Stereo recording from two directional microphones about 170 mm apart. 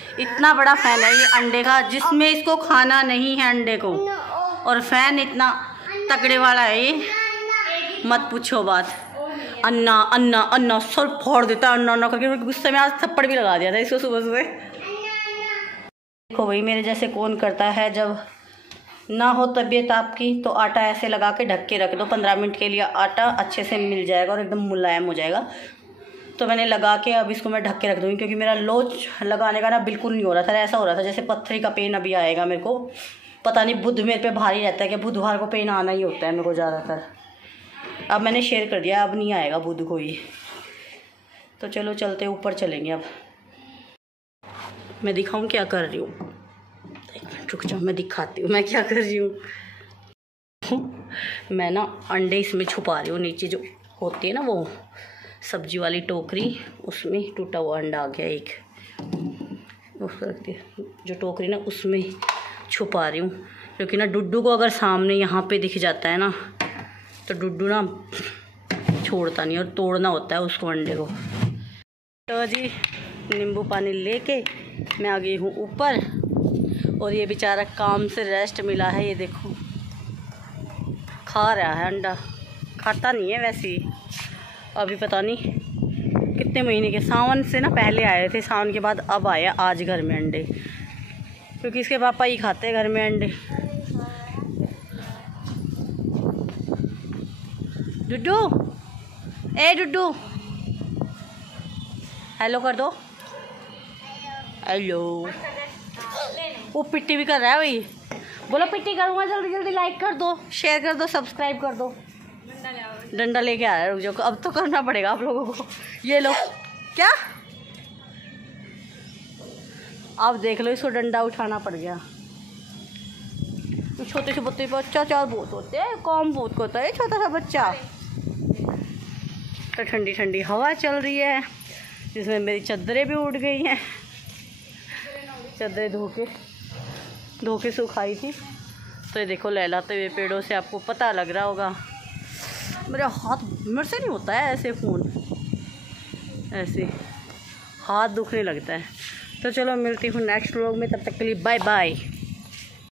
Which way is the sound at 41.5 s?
Centre (ahead or behind).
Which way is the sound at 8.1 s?
Centre (ahead or behind).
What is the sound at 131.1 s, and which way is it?
Music, 10° left (ahead or behind).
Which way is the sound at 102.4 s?
5° right (ahead or behind).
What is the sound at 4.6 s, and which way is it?
A woman's voice, centre (ahead or behind).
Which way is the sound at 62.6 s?
15° left (ahead or behind).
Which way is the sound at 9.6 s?
15° left (ahead or behind).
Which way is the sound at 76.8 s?
10° right (ahead or behind).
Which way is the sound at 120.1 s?
10° right (ahead or behind).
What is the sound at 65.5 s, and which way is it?
Speech, 10° left (ahead or behind).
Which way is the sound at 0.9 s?
15° left (ahead or behind).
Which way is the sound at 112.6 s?
25° left (ahead or behind).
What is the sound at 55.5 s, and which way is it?
Speech, 10° left (ahead or behind).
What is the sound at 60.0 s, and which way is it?
Speech, 15° left (ahead or behind).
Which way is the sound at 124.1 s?
Centre (ahead or behind).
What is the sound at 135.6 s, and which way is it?
Speech, 15° left (ahead or behind).